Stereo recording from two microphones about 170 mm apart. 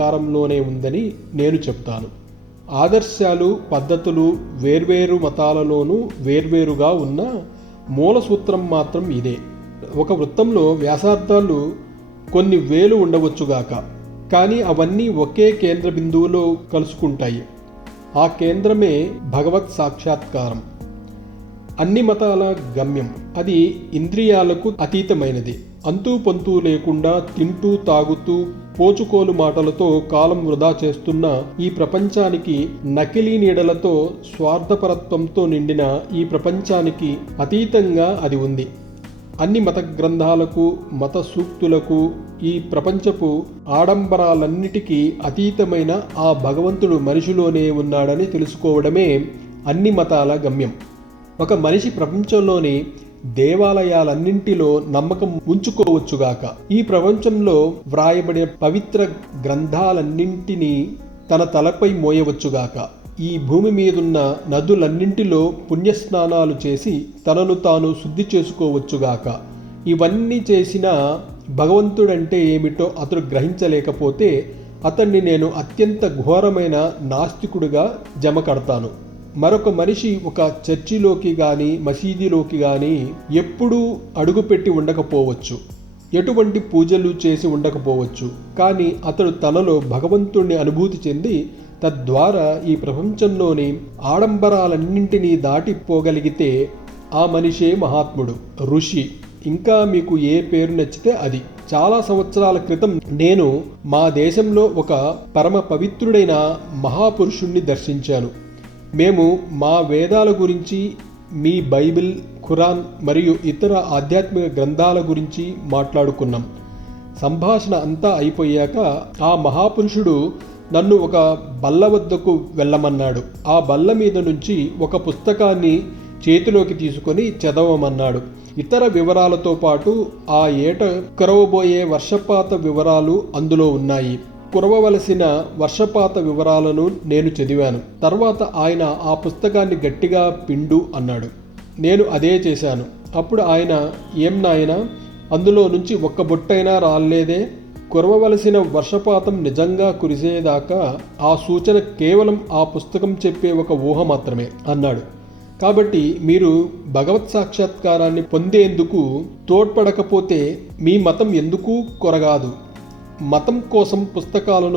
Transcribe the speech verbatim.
ఆధారంలోనే ఉందని నేను చెప్తాను. ఆదర్శాలు, పద్ధతులు వేర్వేరు మతాలలోనూ వేర్వేరుగా ఉన్న మూల సూత్రం మాత్రం ఇదే. ఒక వృత్తంలో వ్యాసార్థాలు కొన్ని వేలు ఉండవచ్చుగాక, కానీ అవన్నీ ఒకే కేంద్ర బిందువులో కలుసుకుంటాయి. ఆ కేంద్రమే భగవత్ సాక్షాత్కారం, అన్ని మతాల గమ్యం. అది ఇంద్రియాలకు అతీతమైనది. అంతూ పొంతూ లేకుండా తింటూ తాగుతూ పోచుకోలు మాటలతో కాలం వృధా చేస్తున్న ఈ ప్రపంచానికి, నకిలీ నీడలతో స్వార్థపరత్వంతో నిండిన ఈ ప్రపంచానికి అతీతంగా అది ఉంది. అన్ని మత గ్రంథాలకు, మత సూక్తులకు, ఈ ప్రపంచపు ఆడంబరాలన్నిటికీ అతీతమైన ఆ భగవంతుడు మనిషిలోనే ఉన్నాడని తెలుసుకోవడమే అన్ని మతాల గమ్యం. ఒక మనిషి ప్రపంచంలోని దేవాలయాలన్నింటిలో నమ్మకం ఉంచుకోవచ్చుగాక, ఈ ప్రపంచంలో వ్రాయబడిన పవిత్ర గ్రంథాలన్నింటినీ తన తలపై మోయవచ్చుగాక, ఈ భూమి మీదున్న నదులన్నింటిలో పుణ్యస్నానాలు చేసి తనను తాను శుద్ధి చేసుకోవచ్చుగాక. ఇవన్నీ చేసిన భగవంతుడంటే ఏమిటో అతడు గ్రహించలేకపోతే అతన్ని నేను అత్యంత ఘోరమైన నాస్తికుడిగా జమ కడతాను. మరొక మనిషి ఒక చర్చిలోకి కానీ మసీదులోకి కానీ ఎప్పుడూ అడుగుపెట్టి ఉండకపోవచ్చు, ఎటువంటి పూజలు చేసి ఉండకపోవచ్చు, కానీ అతడు తనలో భగవంతుణ్ణి అనుభూతి చెంది తద్వారా ఈ ప్రపంచంలోని ఆడంబరాలన్నింటినీ దాటిపోగలిగితే ఆ మనిషే మహాత్ముడు, ఋషి, ఇంకా మీకు ఏ పేరు నచ్చితే అది. చాలా సంవత్సరాల క్రితం నేను మా దేశంలో ఒక పరమ పవిత్రుడైన మహాపురుషుణ్ణి దర్శించాను. మేము మా వేదాల గురించి, మీ బైబిల్, ఖురాన్ మరియు ఇతర ఆధ్యాత్మిక గ్రంథాల గురించి మాట్లాడుకున్నాం. సంభాషణ అంతా అయిపోయాక ఆ మహాపురుషుడు నన్ను ఒక బల్ల వద్దకు వెళ్ళమన్నాడు. ఆ బల్ల మీద నుంచి ఒక పుస్తకాన్ని చేతిలోకి తీసుకొని చదవమన్నాడు. ఇతర వివరాలతో పాటు ఆ ఏట కురవబోయే వర్షపాత వివరాలు అందులో ఉన్నాయి. కురవవలసిన వర్షపాత వివరాలను నేను చదివాను. తర్వాత ఆయన ఆ పుస్తకాన్ని గట్టిగా పిండు అన్నాడు. నేను అదే చేశాను. అప్పుడు ఆయన, ఏం నాయనా, అందులో నుంచి ఒక్క బొట్టైనా రాలేదే? కురవవలసిన వర్షపాతం నిజంగా కురిసేదాకా ఆ సూచన కేవలం ఆ పుస్తకం చెప్పే ఒక ఊహ మాత్రమే అన్నాడు. కాబట్టి మీరు భగవత్ సాక్షాత్కారాన్ని పొందేందుకు తోడ్పడకపోతే మీ మతం ఎందుకు కొరగాదు. మతం కోసం పుస్తకాలను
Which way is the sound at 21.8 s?
50° right (ahead or behind).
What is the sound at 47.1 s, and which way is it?
Speech, 50° right (ahead or behind).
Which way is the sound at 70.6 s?
50° right (ahead or behind).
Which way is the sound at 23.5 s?
55° right (ahead or behind).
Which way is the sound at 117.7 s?
50° right (ahead or behind).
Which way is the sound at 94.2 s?
50° right (ahead or behind).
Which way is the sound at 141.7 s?
50° right (ahead or behind).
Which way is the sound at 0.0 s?
50° right (ahead or behind).